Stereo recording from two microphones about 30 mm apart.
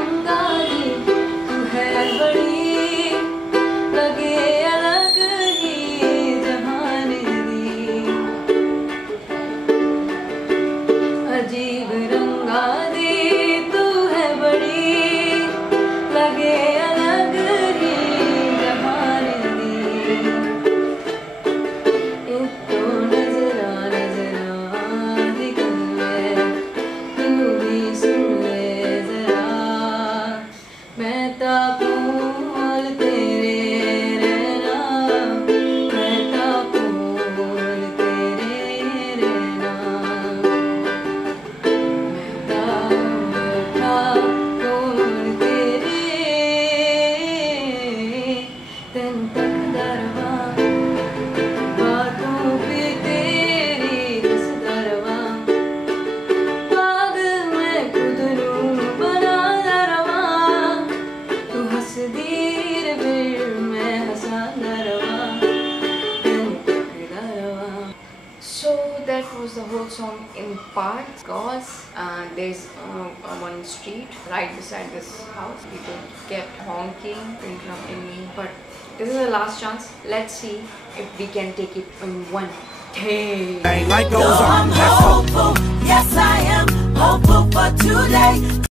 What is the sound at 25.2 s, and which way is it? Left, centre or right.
Music, centre.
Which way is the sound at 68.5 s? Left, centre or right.
Centre.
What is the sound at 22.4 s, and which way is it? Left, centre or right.
Music, centre.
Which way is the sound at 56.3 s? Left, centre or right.
Centre.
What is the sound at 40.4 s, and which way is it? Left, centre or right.
Music, centre.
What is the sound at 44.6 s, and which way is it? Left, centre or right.
Music, centre.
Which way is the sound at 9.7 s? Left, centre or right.
Centre.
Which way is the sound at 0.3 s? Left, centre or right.
Centre.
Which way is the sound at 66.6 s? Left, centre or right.
Centre.